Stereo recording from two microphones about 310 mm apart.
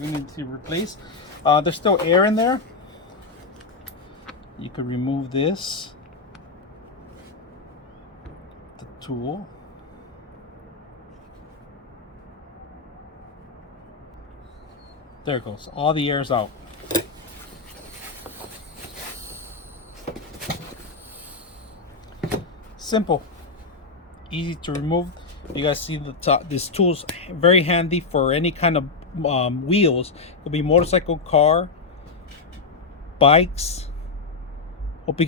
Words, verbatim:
we need to replace. Uh, there's still air in there. You could remove this, the tool. There it goes. All the air's out. Simple, easy to remove. You guys see the top, this tool's very handy for any kind of um, wheels. It could be motorcycle, car, bikes. Hope you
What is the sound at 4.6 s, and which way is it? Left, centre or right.
Speech, centre.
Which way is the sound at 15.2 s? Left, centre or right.
Centre.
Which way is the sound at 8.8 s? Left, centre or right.
Centre.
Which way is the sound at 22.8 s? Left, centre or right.
Centre.